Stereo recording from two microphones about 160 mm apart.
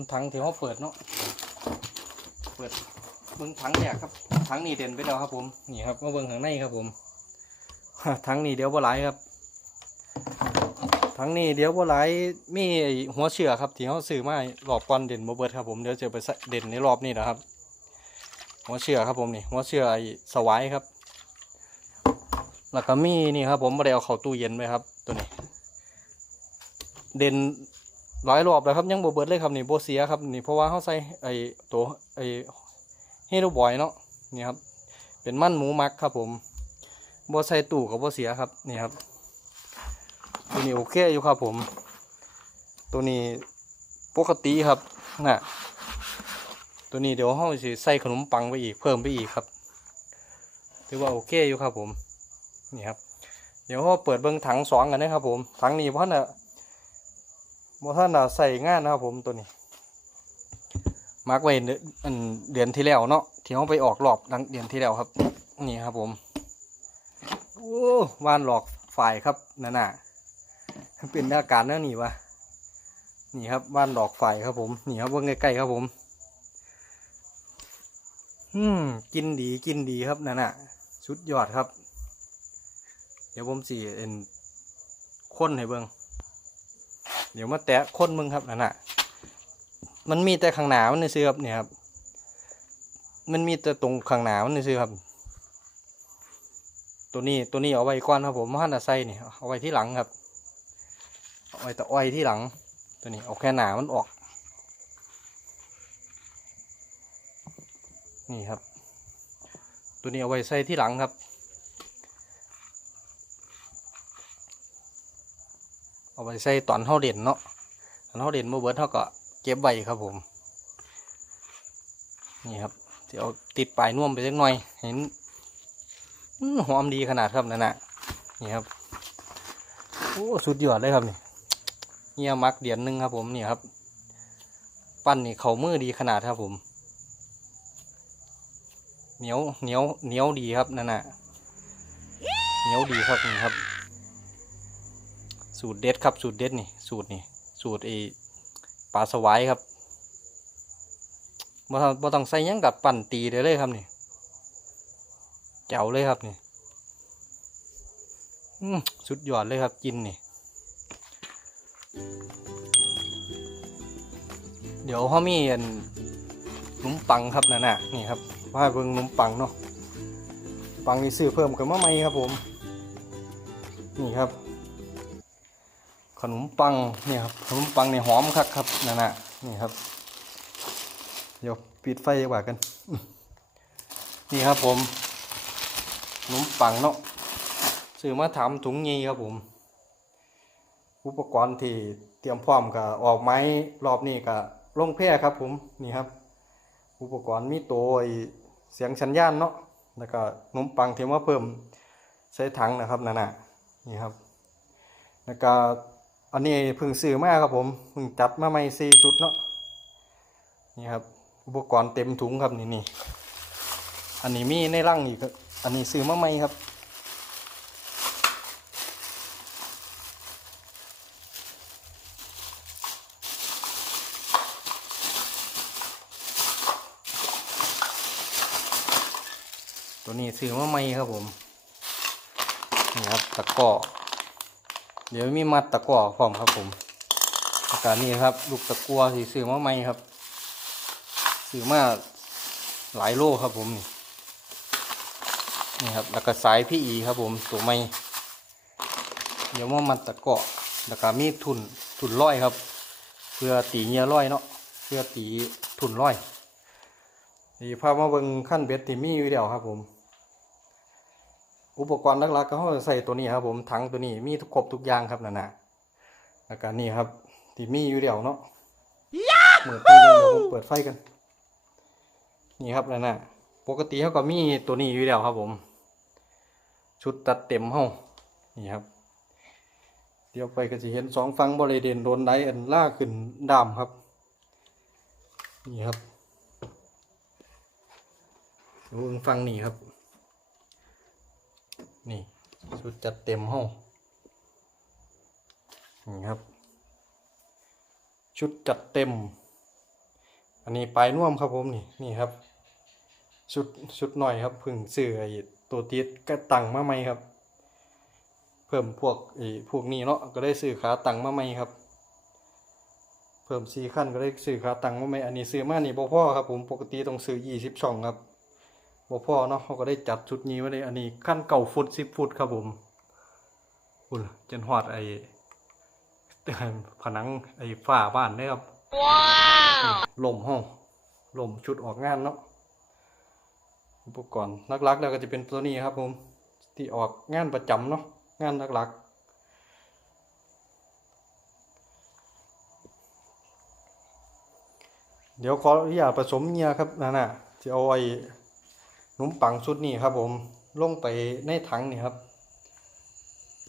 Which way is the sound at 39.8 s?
Centre (ahead or behind).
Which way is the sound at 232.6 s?
5° left (ahead or behind).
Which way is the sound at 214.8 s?
15° left (ahead or behind).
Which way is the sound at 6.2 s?
60° left (ahead or behind).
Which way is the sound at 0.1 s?
30° left (ahead or behind).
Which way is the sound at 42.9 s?
Centre (ahead or behind).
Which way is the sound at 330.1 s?
10° right (ahead or behind).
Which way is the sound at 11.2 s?
15° left (ahead or behind).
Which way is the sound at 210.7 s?
5° left (ahead or behind).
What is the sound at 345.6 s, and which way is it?
A man's voice, 5° right (ahead or behind).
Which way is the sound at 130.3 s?
15° right (ahead or behind).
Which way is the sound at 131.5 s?
Centre (ahead or behind).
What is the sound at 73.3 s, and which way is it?
Speech, 5° left (ahead or behind).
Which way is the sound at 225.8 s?
35° left (ahead or behind).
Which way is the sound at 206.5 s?
Centre (ahead or behind).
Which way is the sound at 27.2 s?
15° left (ahead or behind).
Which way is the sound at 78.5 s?
10° left (ahead or behind).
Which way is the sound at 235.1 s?
15° left (ahead or behind).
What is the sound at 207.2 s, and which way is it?
Speech, 20° left (ahead or behind).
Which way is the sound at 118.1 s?
5° left (ahead or behind).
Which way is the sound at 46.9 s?
10° left (ahead or behind).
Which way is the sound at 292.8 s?
20° right (ahead or behind).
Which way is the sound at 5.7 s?
40° left (ahead or behind).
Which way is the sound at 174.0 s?
20° left (ahead or behind).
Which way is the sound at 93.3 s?
Centre (ahead or behind).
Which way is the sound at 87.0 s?
20° left (ahead or behind).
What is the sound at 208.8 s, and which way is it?
Speech, centre (ahead or behind).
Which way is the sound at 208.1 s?
15° left (ahead or behind).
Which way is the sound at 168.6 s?
15° left (ahead or behind).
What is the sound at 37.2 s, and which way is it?
Speech, 5° left (ahead or behind).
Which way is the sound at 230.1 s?
15° left (ahead or behind).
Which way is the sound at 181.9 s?
20° left (ahead or behind).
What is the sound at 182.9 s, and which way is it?
Speech, 5° left (ahead or behind).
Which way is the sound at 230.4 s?
Centre (ahead or behind).